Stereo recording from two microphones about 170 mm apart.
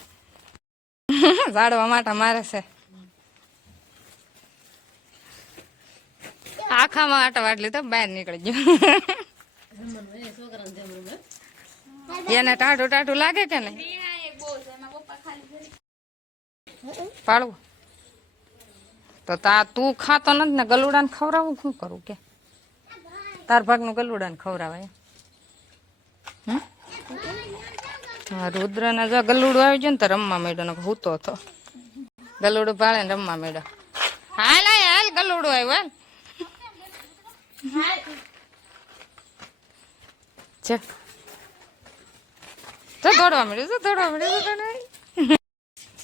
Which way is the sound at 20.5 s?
25° right (ahead or behind).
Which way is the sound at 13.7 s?
35° right (ahead or behind).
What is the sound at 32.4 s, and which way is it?
Speech, 5° right (ahead or behind).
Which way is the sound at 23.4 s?
15° right (ahead or behind).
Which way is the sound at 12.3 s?
15° right (ahead or behind).